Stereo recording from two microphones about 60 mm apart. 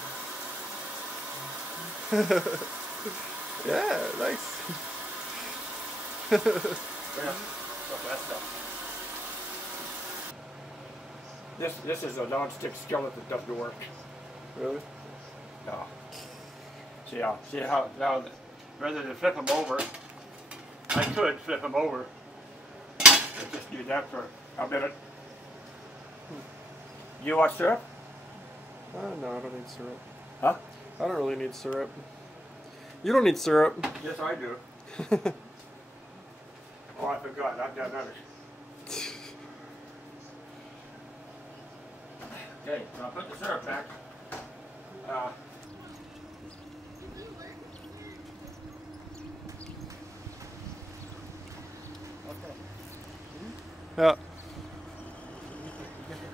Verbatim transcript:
Yeah, nice. This this is a non-stick skillet that doesn't work. Really? No. See how see how now rather than flip them over, I could flip them over. I just do that for a minute. Hmm. You want syrup? Uh, no, I don't need syrup. Huh? I don't really need syrup. You don't need syrup. Yes, I do. Oh, I forgot. I've done that. Okay, so I'll put the syrup back. Uh, okay. Yeah.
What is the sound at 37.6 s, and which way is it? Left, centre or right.
Speech, centre.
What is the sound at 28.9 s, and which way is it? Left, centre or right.
Speech, centre.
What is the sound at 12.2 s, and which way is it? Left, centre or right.
Speech, left.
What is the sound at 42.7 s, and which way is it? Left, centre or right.
A man's voice, centre.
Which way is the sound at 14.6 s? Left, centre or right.
Centre.